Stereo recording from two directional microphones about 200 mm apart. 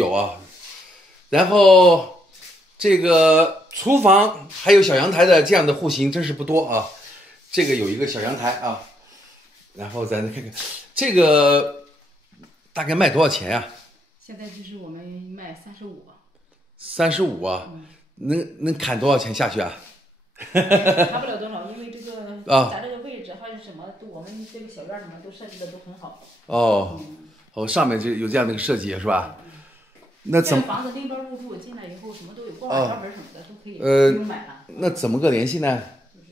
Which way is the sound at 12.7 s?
Centre (ahead or behind).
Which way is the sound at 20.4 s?
10° right (ahead or behind).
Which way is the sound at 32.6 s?
20° right (ahead or behind).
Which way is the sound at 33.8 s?
5° right (ahead or behind).